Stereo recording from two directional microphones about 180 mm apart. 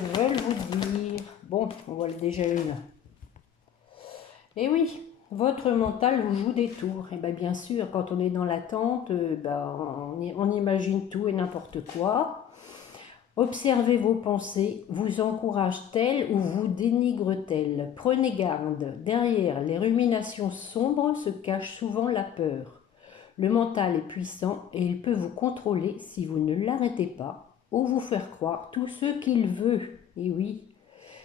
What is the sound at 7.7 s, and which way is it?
Speech, 30° left (ahead or behind).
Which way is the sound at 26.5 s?
30° left (ahead or behind).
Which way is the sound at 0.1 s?
25° left (ahead or behind).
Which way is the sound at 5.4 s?
35° left (ahead or behind).